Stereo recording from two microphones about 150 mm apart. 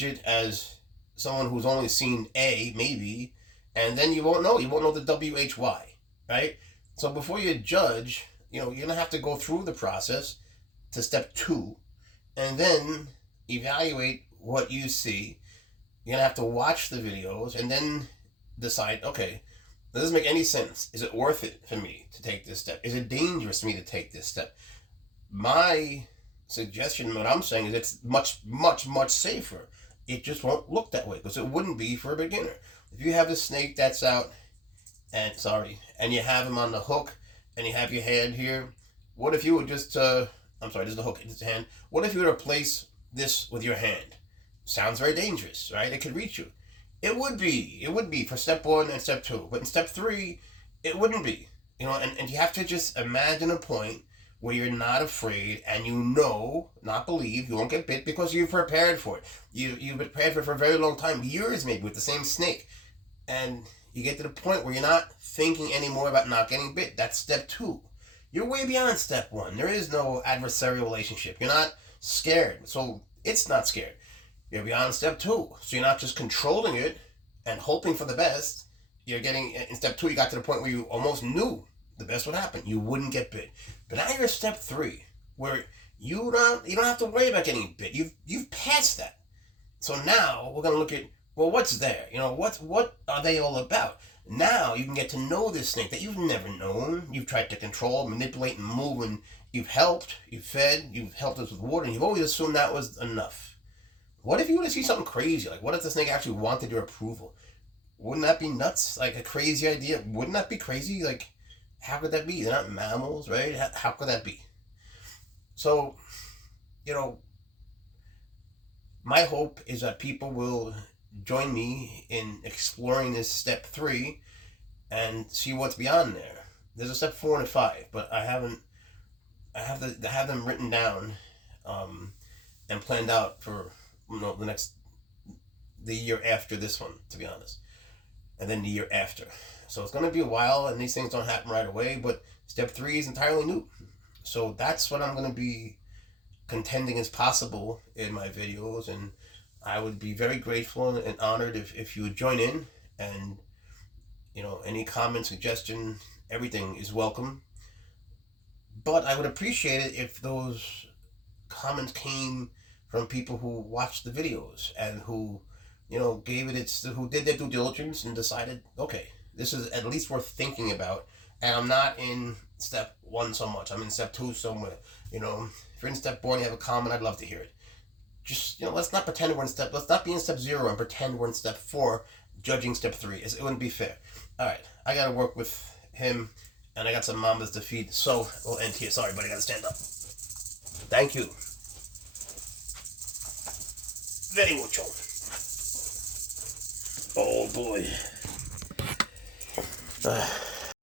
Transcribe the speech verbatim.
it as someone who's only seen A, maybe, and then you won't know. You won't know the W H Y, right? So before you judge, you know, you're going to have to go through the process to step two, and then evaluate what you see. You're going to have to watch the videos and then decide, okay, does this make any sense? Is it worth it for me to take this step? Is it dangerous for me to take this step? My suggestion, what I'm saying, is it's much, much, much safer. It just won't look that way because it wouldn't be for a beginner. If you have a snake that's out, and sorry, and you have him on the hook, and you have your hand here, what if you would just, uh, I'm sorry, this is the hook, it's the hand. What if you were to place this with your hand? Sounds very dangerous, right? It could reach you. It would be. It would be for step one and step two. But in step three, it wouldn't be. You know, and, and you have to just imagine a point where you're not afraid and you know, not believe, you won't get bit because you've prepared for it. You, you've been prepared for it for a very long time, years maybe, with the same snake. And you get to the point where you're not thinking anymore about not getting bit. That's step two. You're way beyond step one. There is no adversarial relationship. You're not scared. So it's not scared. You're beyond step two. So you're not just controlling it and hoping for the best. You're getting, in step two, you got to the point where you almost knew the best would happen. You wouldn't get bit. But now you're at step three, where you don't, you don't have to worry about getting bit. You've, you've passed that. So now we're going to look at, well, what's there? You know, what, what are they all about? Now you can get to know this snake that you've never known. You've tried to control, manipulate, and move, and you've helped, you've fed, you've helped us with water, and you've always assumed that was enough. What if you were to see something crazy? Like, what if the snake actually wanted your approval? Wouldn't that be nuts? Like, a crazy idea? Wouldn't that be crazy? Like, how could that be? They're not mammals, right? How, how could that be? So, you know, my hope is that people will join me in exploring this step three and see what's beyond there. There's a step four and a five, but I haven't, I have to have them written down um, and planned out for, you know, the next, the year after this one, to be honest, and then the year after. So it's going to be a while, and these things don't happen right away, but step three is entirely new. So that's what I'm going to be contending as possible in my videos, and I would be very grateful and honored if, if you would join in, and, you know, any comment, suggestion, everything is welcome. But I would appreciate it if those comments came from people who watched the videos and who, you know, gave it its, who did their due diligence and decided, okay, this is at least worth thinking about. And I'm not in step one so much. I'm in step two somewhere. You know, if you're in step one, you have a comment, I'd love to hear it. Just, you know, let's not pretend we're in step, let's not be in step zero and pretend we're in step four, judging step three. It wouldn't be fair. All right, I got to work with him, and I got some mambas to feed, so we'll end here. Sorry, but I got to stand up. Thank you. Very mucho. Oh, boy. Uh.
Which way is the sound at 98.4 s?
30° left (ahead or behind).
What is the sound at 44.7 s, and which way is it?
Speech, 35° left (ahead or behind).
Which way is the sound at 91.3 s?
35° left (ahead or behind).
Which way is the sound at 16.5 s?
35° left (ahead or behind).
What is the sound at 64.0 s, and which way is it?
Speech, 30° left (ahead or behind).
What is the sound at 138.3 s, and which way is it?
Speech, 30° left (ahead or behind).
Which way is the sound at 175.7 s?
35° left (ahead or behind).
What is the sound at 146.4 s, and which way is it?
Speech, 30° left (ahead or behind).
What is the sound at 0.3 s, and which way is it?
Speech, 30° left (ahead or behind).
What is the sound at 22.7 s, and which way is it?
Speech, 30° left (ahead or behind).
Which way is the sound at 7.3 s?
30° left (ahead or behind).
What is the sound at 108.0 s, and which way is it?
Speech, 30° left (ahead or behind).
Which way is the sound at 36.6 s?
30° left (ahead or behind).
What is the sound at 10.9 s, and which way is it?
Speech, 30° left (ahead or behind).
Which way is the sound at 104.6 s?
30° left (ahead or behind).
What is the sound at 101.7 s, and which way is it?
Speech, 35° left (ahead or behind).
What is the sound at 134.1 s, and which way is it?
Speech, 35° left (ahead or behind).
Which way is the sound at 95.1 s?
35° left (ahead or behind).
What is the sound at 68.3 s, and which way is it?
Speech, 25° left (ahead or behind).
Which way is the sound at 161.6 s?
30° left (ahead or behind).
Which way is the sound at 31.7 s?
30° left (ahead or behind).